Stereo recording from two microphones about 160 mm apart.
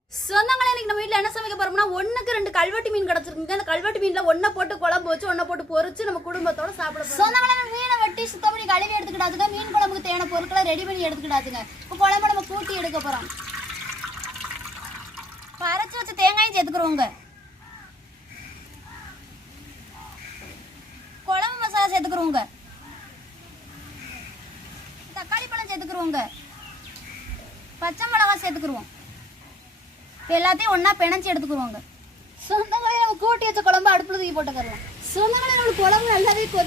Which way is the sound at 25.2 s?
20° right (ahead or behind).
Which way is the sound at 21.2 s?
30° right (ahead or behind).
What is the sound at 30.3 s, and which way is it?
A woman's voice, 10° right (ahead or behind).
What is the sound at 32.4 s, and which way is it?
Speech, 35° right (ahead or behind).